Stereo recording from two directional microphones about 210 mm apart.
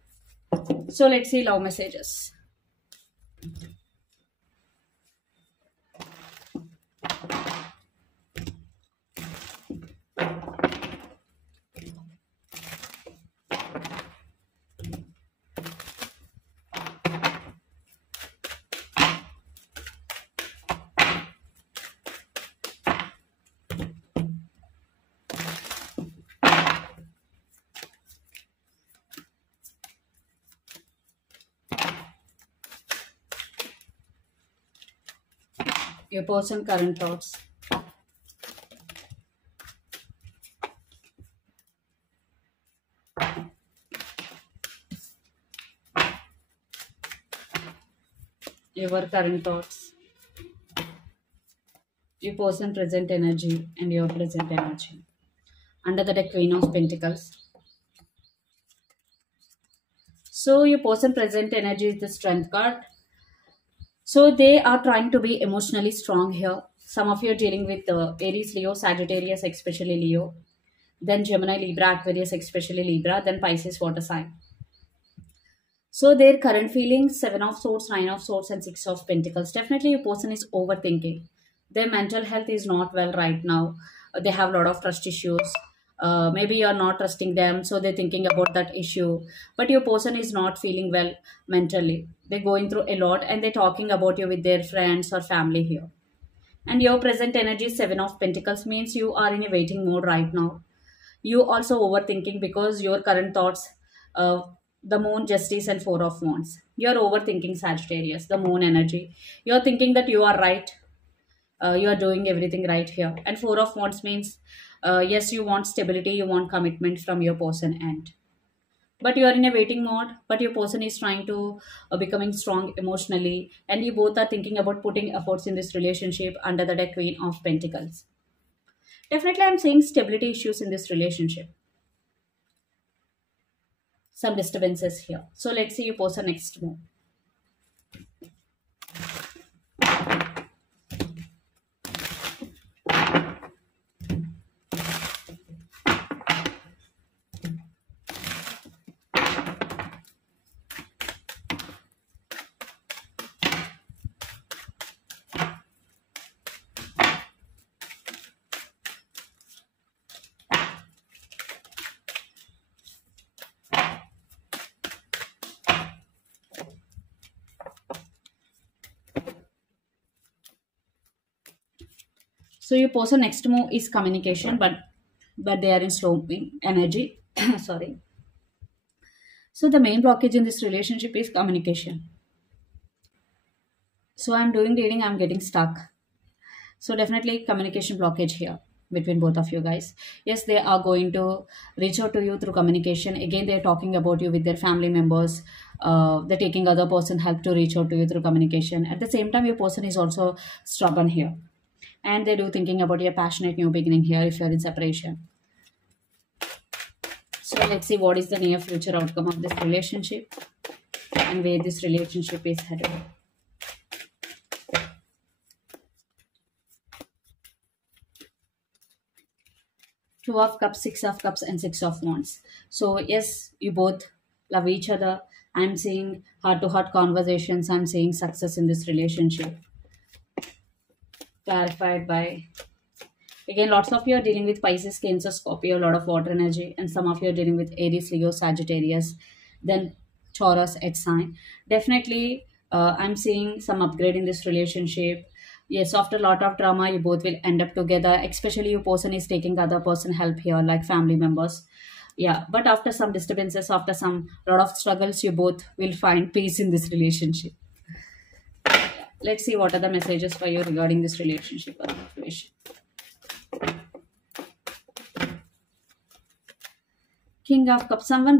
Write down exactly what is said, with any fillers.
So let's see love messages. Your person's current thoughts. Your current thoughts. Your person's present energy and your present energy. Under the deck, Queen of Pentacles. So your person's present energy is the Strength card. So they are trying to be emotionally strong here. Some of you are dealing with uh, Aries, Leo, Sagittarius, especially Leo. Then Gemini, Libra, Aquarius, especially Libra. Then Pisces, water sign. So their current feelings, Seven of Swords, Nine of Swords and Six of Pentacles. Definitely your person is overthinking. Their mental health is not well right now. Uh, they have a lot of trust issues. Uh, maybe you are not trusting them, so they're thinking about that issue. But your person is not feeling well mentally. They're going through a lot and they're talking about you with their friends or family here. And your present energy, Seven of Pentacles, means you are in a waiting mode right now. You also overthinking because your current thoughts, uh, the Moon, Justice and Four of Wands. You're overthinking, Sagittarius, the Moon energy. You're thinking that you are right. Uh, you are doing everything right here. And Four of Wands means, uh, yes, you want stability, you want commitment from your person end. But you are in a waiting mode, but your person is trying to uh, becoming strong emotionally. And you both are thinking about putting efforts in this relationship under the deck, Queen of Pentacles. Definitely, I'm seeing stability issues in this relationship. Some disturbances here. So let's see your person next move. So your person next move is communication, but but they are in slow energy. Sorry. So the main blockage in this relationship is communication. So I'm doing reading, I'm getting stuck. So definitely communication blockage here between both of you guys. Yes, they are going to reach out to you through communication. Again, they're talking about you with their family members. Uh, they're taking other person help to reach out to you through communication. At the same time, your person is also stubborn here. And they do thinking about your passionate new beginning here if you're in separation. So let's see what is the near future outcome of this relationship and where this relationship is headed. Two of Cups, Six of Cups and Six of Wands. So yes, you both love each other. I'm seeing heart-to-heart conversations. I'm seeing success in this relationship. Clarified by, again, lots of you are dealing with Pisces, Cancer, Scorpio, a lot of water energy, and some of you are dealing with Aries, Leo, Sagittarius, then Taurus, Earth sign. Definitely, uh, I'm seeing some upgrade in this relationship. Yes, after a lot of drama, you both will end up together, especially your person is taking other person help here, like family members. Yeah, but after some disturbances, after some lot of struggles, you both will find peace in this relationship. Let's see what are the messages for you regarding this relationship or situation. King of Cups. Someone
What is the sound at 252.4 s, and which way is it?
Speech, 25° right (ahead or behind).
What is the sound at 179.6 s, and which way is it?
Speech, 25° right (ahead or behind).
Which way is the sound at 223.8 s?
25° right (ahead or behind).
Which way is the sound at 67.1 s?
20° right (ahead or behind).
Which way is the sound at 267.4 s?
25° right (ahead or behind).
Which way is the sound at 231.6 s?
25° right (ahead or behind).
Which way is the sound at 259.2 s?
25° right (ahead or behind).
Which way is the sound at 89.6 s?
15° right (ahead or behind).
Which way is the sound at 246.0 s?
25° right (ahead or behind).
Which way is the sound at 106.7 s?
20° right (ahead or behind).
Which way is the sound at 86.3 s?
15° right (ahead or behind).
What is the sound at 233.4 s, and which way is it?
Speech, 25° right (ahead or behind).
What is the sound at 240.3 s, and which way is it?
Speech, 25° right (ahead or behind).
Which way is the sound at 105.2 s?
15° right (ahead or behind).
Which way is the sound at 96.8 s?
20° right (ahead or behind).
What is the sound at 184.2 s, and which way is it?
Speech, 25° right (ahead or behind).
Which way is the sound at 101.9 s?
15° right (ahead or behind).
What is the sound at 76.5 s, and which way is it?
A woman's voice, 15° right (ahead or behind).